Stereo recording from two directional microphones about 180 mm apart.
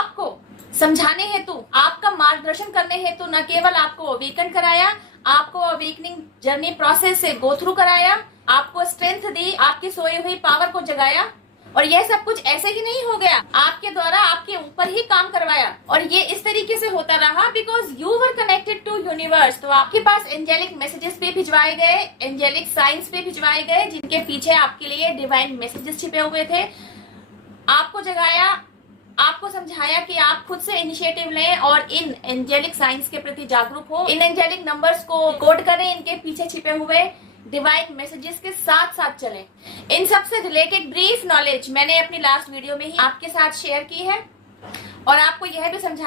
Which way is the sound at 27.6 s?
20° left (ahead or behind).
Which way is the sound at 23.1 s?
25° left (ahead or behind).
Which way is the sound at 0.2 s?
20° left (ahead or behind).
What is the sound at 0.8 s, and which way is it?
A woman's voice, 25° left (ahead or behind).